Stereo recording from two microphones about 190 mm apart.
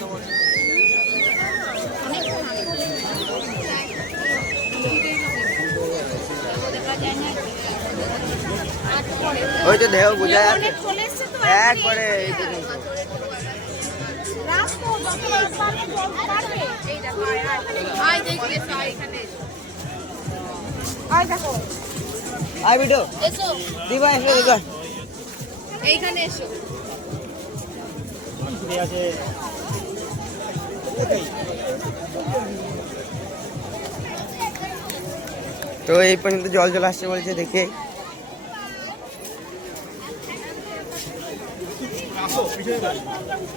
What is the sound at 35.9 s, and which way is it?
A man's voice, 5° left (ahead or behind).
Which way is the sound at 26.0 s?
40° right (ahead or behind).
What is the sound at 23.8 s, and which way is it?
Speech, 30° left (ahead or behind).